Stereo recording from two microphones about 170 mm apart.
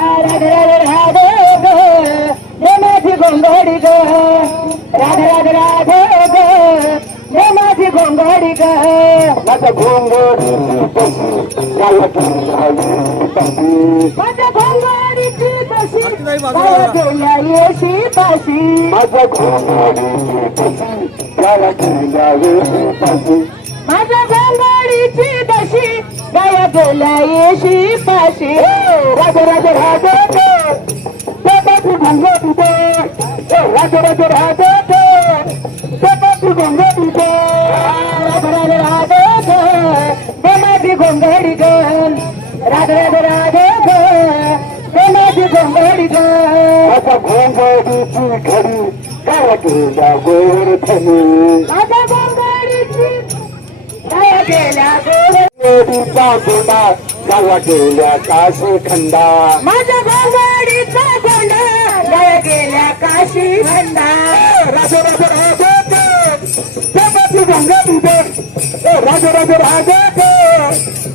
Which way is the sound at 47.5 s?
55° left (ahead or behind).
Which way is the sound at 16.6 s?
20° left (ahead or behind).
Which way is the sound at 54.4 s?
65° left (ahead or behind).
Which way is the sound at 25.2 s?
40° left (ahead or behind).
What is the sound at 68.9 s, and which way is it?
Music, 60° left (ahead or behind).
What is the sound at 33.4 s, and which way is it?
Music, 45° left (ahead or behind).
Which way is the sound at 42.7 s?
50° left (ahead or behind).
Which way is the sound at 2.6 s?
30° left (ahead or behind).